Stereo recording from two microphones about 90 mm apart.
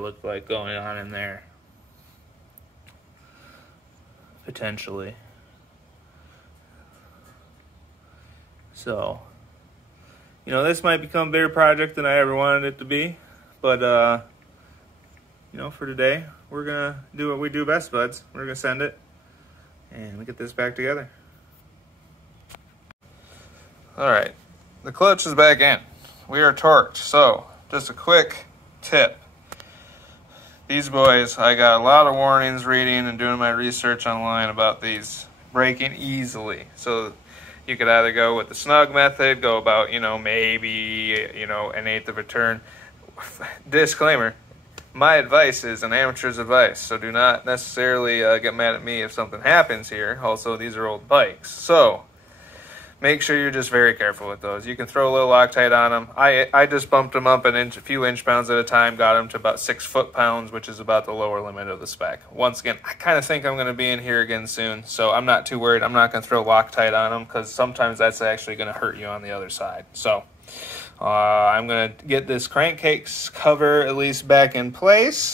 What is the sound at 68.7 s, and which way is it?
Speech, 15° right (ahead or behind).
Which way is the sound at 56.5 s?
15° right (ahead or behind).